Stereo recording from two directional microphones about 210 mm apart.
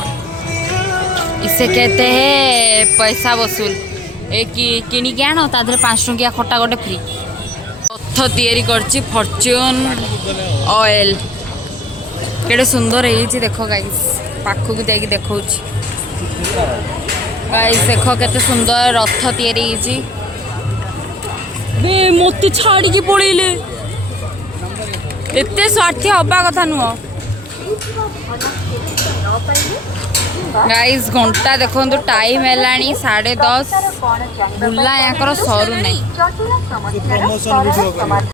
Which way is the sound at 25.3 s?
5° right (ahead or behind).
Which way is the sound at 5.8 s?
5° left (ahead or behind).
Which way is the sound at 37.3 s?
45° left (ahead or behind).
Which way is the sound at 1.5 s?
5° right (ahead or behind).